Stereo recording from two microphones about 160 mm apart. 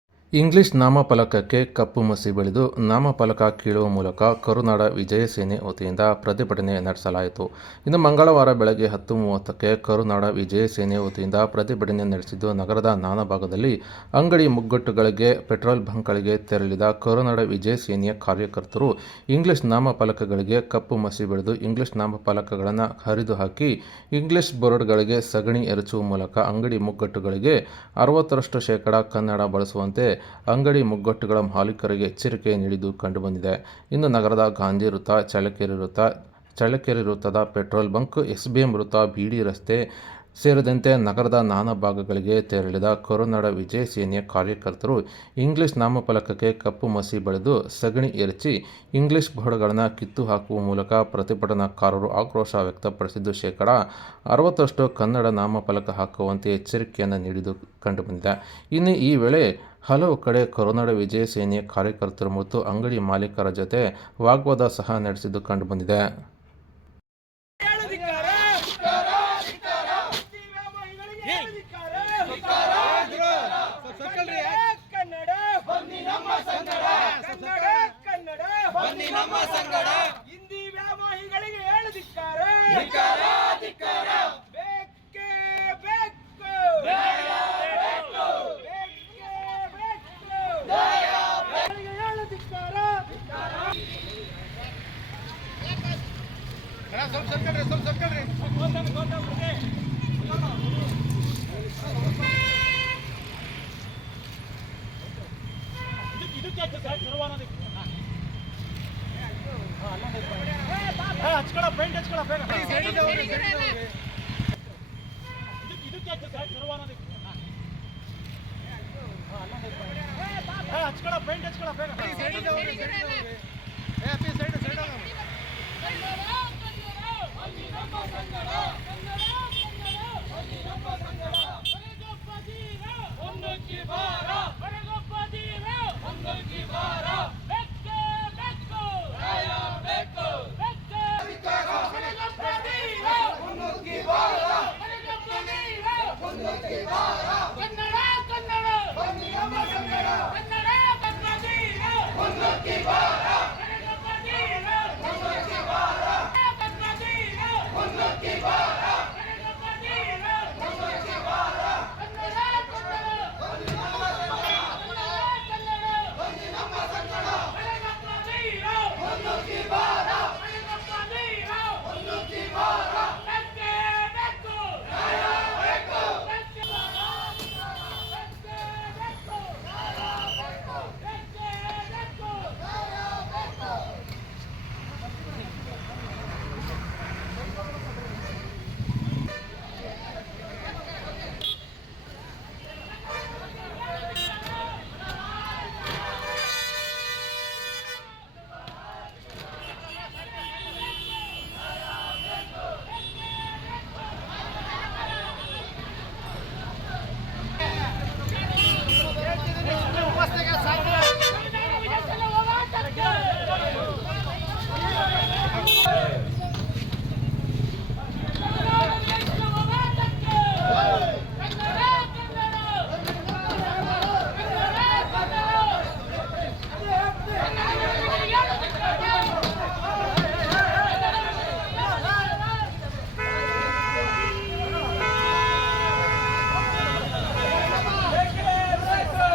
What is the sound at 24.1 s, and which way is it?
Speech, 25° right (ahead or behind).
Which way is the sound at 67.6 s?
40° left (ahead or behind).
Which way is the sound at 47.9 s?
30° right (ahead or behind).